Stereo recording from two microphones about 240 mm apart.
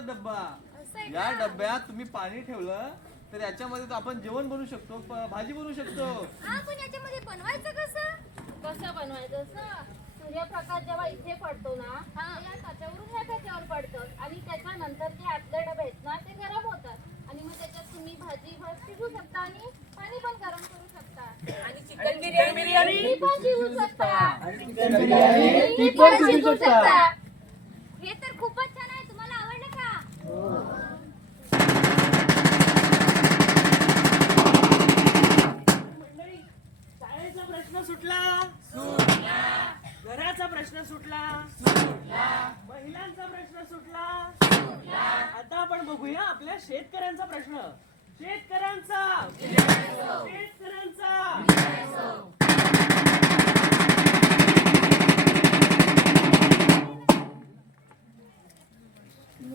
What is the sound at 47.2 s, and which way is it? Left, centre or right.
A man's voice, centre.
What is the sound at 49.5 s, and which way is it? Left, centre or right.
Speech, centre.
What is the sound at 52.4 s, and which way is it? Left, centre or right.
Drum, centre.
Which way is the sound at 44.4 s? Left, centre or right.
Centre.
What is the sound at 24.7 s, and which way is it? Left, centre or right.
Speech, centre.